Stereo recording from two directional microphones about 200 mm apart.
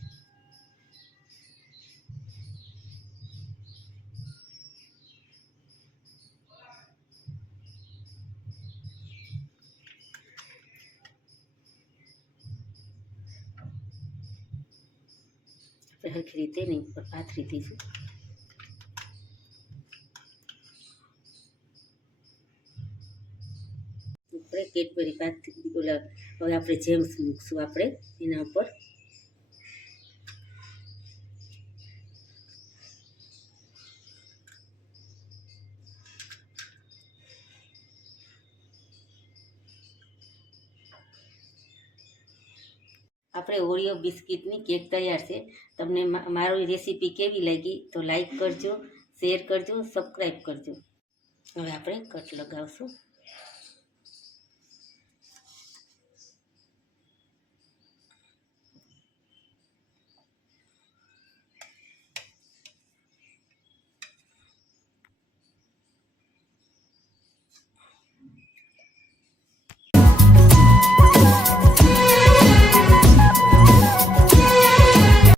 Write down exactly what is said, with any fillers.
હરખી રીતે એની ઉપર પાથરી દઈશું. આપણે કેડબરી પાથરી ઓલા હવે આપણે જેમ્સ મૂકશું આપણે એના ઉપર. આપણે ઓરિયો બિસ્કિટની કેક તૈયાર છે. તમને મારી રેસીપી કેવી લાગી તો લાઈક કરજો, શેર કરજો, સબસ્ક્રાઈબ કરજો. હવે આપણે કટ લગાવશું.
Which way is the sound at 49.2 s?
30° left (ahead or behind).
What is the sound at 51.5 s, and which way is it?
Speech, 30° left (ahead or behind).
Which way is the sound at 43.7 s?
35° left (ahead or behind).